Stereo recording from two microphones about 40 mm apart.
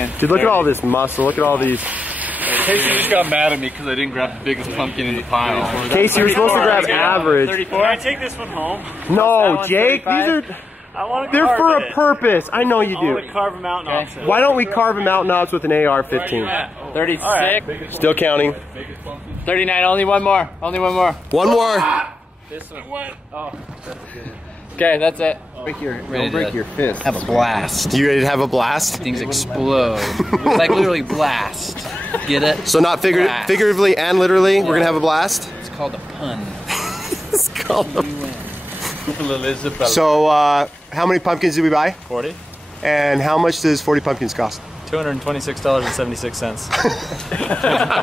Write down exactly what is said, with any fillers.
Dude, look at all this muscle. Look at all these. Casey just got mad at me because I didn't grab the biggest pumpkin in the pile. Casey, you're supposed to grab average. thirty-four. Can I take this one home? No, Jake. These are. I want to They're for a it. purpose. I know you do. I want to carve them out in okay. Why don't we carve them out in ops with an A R fifteen? thirty-six. Right. Still counting. thirty-nine. Only one more. Only one more. One more. This one. What? Oh, that's good. Okay, that's it. Break your, don't break your fist. Have a blast. You ready to have a blast? Things explode. Like literally blast. Get it? So not figure, figuratively and literally, yeah. We're gonna have a blast? It's called a pun. It's called a pun. So, uh, how many pumpkins did we buy? forty. And how much does forty pumpkins cost? two hundred twenty-six dollars and seventy-six cents.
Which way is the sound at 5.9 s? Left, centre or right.
Left.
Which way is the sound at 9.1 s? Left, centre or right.
Left.